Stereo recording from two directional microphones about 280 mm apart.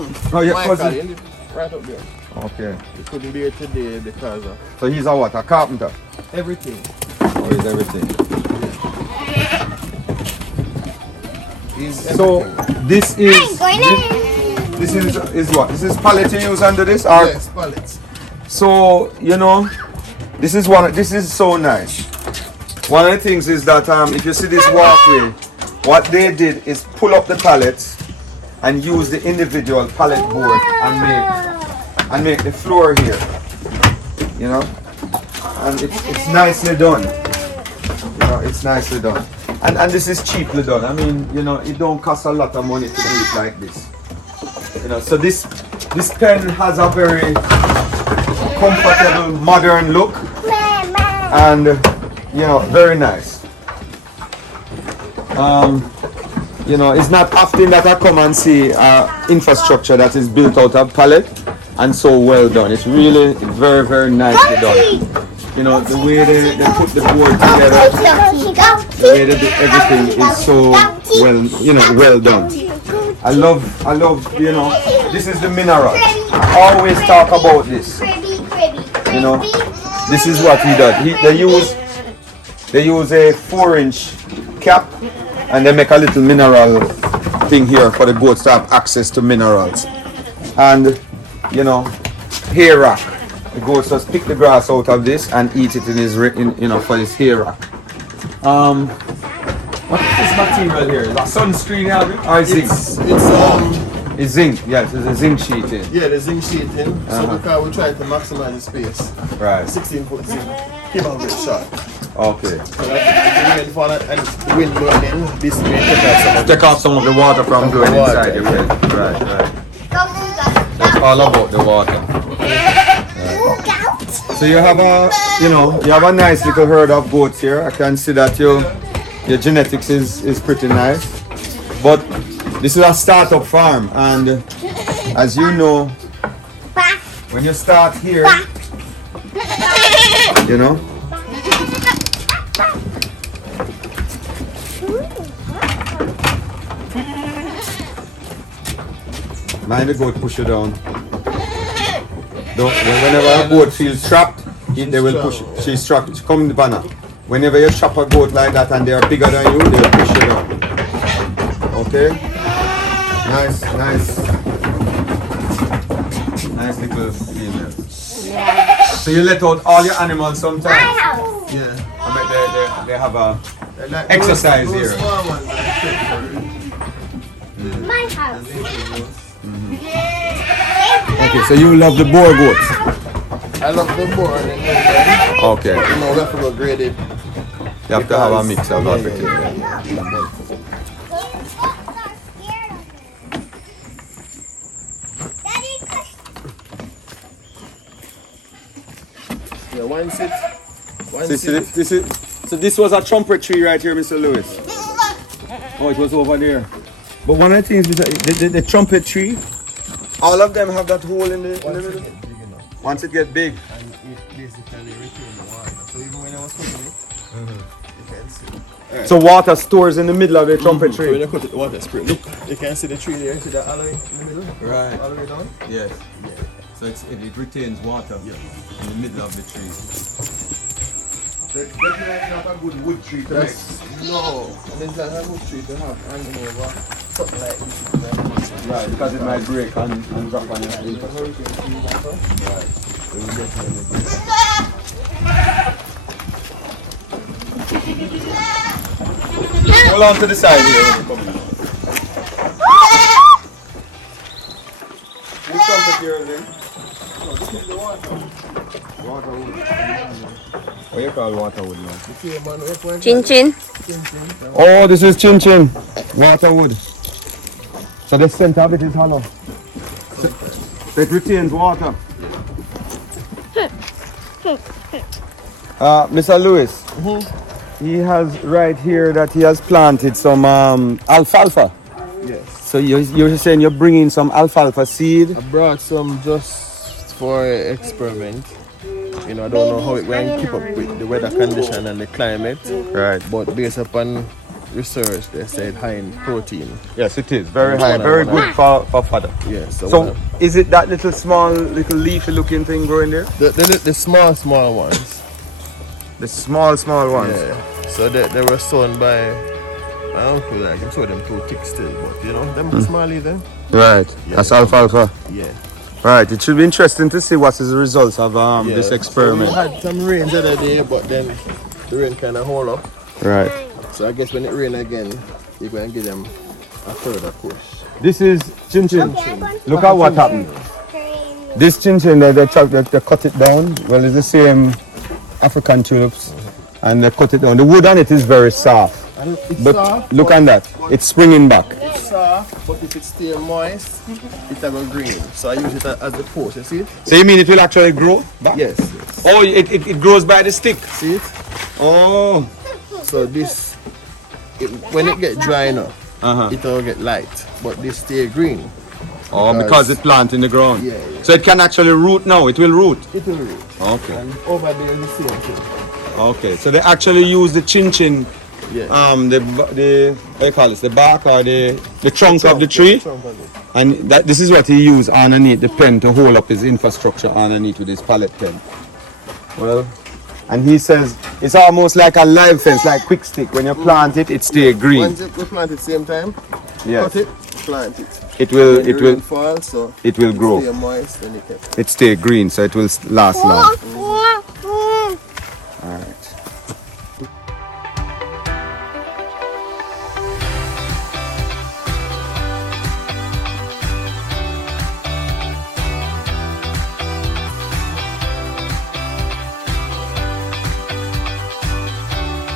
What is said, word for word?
Oh, yeah, Michael, cousin. You live right up there. Okay. He couldn't be here today because of... So he's a what? A carpenter? Everything. Oh, he's everything. Yeah. He's everything. So this is... This, this is is what? This is pallet you use under this? Or? Yes, pallets. So, you know, this is one. This is so nice. One of the things is that um, if you see this walkway, what they did is pull up the pallets and use the individual pallet board and make and make the floor here. You know, and it's it's nicely done. You know, it's nicely done, and and this is cheaply done. I mean, you know, it don't cost a lot of money to do it like this. You know, so this this pen has a very comfortable, modern look, and you know, very nice. Um, you know, it's not often that I come and see uh, infrastructure that is built out of pallet and so well done. It's really very, very nicely done. You know, the way they, they put the board together, the way they do everything is so well, you know, well done. I love, I love, you know, this is the mineral. I always talk about this. You know, this is what he does. He, they use, they use a four-inch cap, and they make a little mineral thing here for the goats to have access to minerals. And, you know, hay rack. The goats just pick the grass out of this and eat it in his, in, you know, for his hay rack. Um, what is this material here? Is that sunscreen here? Or zinc? It's, it's um, it's zinc. Yes, it's a zinc sheeting. Yeah, the zinc sheeting. Uh-huh. So because we try to maximize the space. Right. sixteen foot zinc. Keep on very short. Okay. So that's the wind and the wind blowing. This may take off some of, take off some of the water from going inside your head. Right, right. So it's all about the water. Right. So you have a, you know, you have a nice little herd of goats here. I can see that your your genetics is is pretty nice. But this is a startup farm, and as you know, when you start here, you know. Mind the goat push you down. Don't, whenever a goat feels trapped, they will push it. She's trapped. Come in the banner. Whenever you trap a goat like that and they are bigger than you, they will push you down. Okay? Nice, nice. Nice little female. So you let out all your animals sometimes? Yeah. I bet they, they, they have a like exercise those, those here. Mm. My house. Mm-hmm. Okay, so you love the boar goats? I love the boar and then okay. You know, we have to go graded. You have to have a mix of everything. Yeah, yeah, yeah. Yeah, one sit. One so, sit. This, this is, so this was a trumpet tree right here, Mister Lewis. Oh, it was over there. But one of the things is that the, the, the trumpet tree, all of them have that hole in the, in the middle. Once it get big. And it basically retains the water. So even when I was cutting it, mm-hmm. you can see. Right. So water stores in the middle of the trumpet mm-hmm. tree. So when you cut it, the water spray. Look, you can see the tree there. See the alloy in the middle? Right. All the way down? Yes. Yeah. So it's, it, it retains water yeah. in the middle of the tree. So it's definitely not a good wood tree to make. No, it's not a good tree to have hanging over something like this. Right, because it might break and, and drop on your feet. Right. So we definitely break. Hold on to the side here. Which trumpet here is it? No, this is the water. Water wood. What do you call water wood now? Chin Chin. Oh, this is Chin Chin. Water wood. So the center of it is hollow. So it retains water. Uh, Mister Lewis, mm-hmm. he has right here that he has planted some um, alfalfa. Yes. So you're, you're saying you're bringing some alfalfa seed? I brought some just for experiment. You know, I don't know how it will keep up with the weather condition and the climate. Right. But based upon research, they said high in protein. Yes, it is. Very high. Very good for, for fodder. Yes. So, so is it that little small, little leafy looking thing growing there? The, the, the small, small ones. The small, small ones? Yeah. So they, they were sown by, I don't feel like I can show them too thick still, but you know, them mm. small either. Right. Yeah. That's alfalfa. Yeah. Right, it should be interesting to see what is the results of um, yeah. this experiment. So we had some rain the other day, but then the rain kind of hold up. Right. So I guess when it rains again, you're going to give them a further push. This is Chin Chin. Okay, look at what happened. This Chin Chin, they, they, they, they cut it down. Well, it's the same African tulips. Mm-hmm. And they cut it down. The wood on it is very soft. And it's but soft, look at that, it's springing back. It's soft, but if it's still moist, it will go green. So I use it as a post, you see it? So you mean it will actually grow back? Yes. yes. Oh, it, it, it grows by the stick? See it? Oh. So this, it, when it gets dry enough, uh-huh. it will get light, but this stay green. Oh, because, because it plant in the ground. Yeah, yeah. So it can actually root now, it will root? It will root. Okay. And over there is the same thing. Okay, so they actually use the Chin Chin. Yeah. Um, the the what do you call it? The bark or the the trunk, the trunk of the tree, the of and that this is what he used underneath the pen to hold up his infrastructure underneath with his pallet pen. Well, and he says it's almost like a live fence, like quick stick. When you plant it, it stay yeah. green. Once you plant it same time, yes. cut it, plant it. It will it will fall, so it will grow. Stay moist and it, can... it stay green, so it will last long. Mm. All right.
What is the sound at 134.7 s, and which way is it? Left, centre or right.
Bleat, centre.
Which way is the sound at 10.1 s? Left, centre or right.
Centre.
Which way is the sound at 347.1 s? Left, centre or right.
Right.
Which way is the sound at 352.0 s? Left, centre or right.
Right.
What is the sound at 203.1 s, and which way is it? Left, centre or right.
Speech, left.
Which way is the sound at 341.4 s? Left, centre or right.
Right.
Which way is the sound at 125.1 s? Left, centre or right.
Centre.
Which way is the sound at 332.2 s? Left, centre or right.
Right.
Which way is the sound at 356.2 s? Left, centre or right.
Right.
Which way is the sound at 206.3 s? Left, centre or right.
Left.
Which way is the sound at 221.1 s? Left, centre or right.
Left.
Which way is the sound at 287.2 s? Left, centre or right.
Centre.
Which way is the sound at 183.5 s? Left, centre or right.
Centre.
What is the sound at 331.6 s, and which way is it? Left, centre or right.
Speech, centre.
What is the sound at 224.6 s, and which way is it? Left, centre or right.
Speech, left.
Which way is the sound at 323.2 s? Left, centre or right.
Centre.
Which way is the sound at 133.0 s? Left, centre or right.
Right.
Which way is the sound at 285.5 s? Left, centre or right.
Left.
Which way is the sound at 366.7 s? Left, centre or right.
Right.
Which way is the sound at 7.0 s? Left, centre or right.
Centre.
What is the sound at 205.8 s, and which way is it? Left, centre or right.
Speech, left.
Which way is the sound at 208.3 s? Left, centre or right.
Left.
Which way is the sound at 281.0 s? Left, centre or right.
Right.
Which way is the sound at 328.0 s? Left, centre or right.
Centre.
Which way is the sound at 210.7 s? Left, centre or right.
Centre.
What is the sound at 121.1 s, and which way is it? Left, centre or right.
Speech, centre.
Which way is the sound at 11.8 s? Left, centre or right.
Centre.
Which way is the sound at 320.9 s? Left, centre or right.
Right.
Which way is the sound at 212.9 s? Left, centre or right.
Centre.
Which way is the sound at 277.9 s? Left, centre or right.
Centre.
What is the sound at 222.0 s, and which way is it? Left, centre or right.
Music, centre.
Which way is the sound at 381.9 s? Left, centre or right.
Right.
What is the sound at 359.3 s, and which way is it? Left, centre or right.
Speech, centre.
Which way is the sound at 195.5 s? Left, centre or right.
Centre.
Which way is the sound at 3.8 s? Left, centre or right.
Centre.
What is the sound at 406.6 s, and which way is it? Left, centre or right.
Music, centre.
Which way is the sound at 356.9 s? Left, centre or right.
Centre.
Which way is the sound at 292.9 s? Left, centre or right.
Centre.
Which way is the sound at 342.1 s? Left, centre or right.
Left.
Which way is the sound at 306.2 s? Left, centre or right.
Centre.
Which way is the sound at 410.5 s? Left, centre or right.
Centre.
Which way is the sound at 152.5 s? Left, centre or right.
Centre.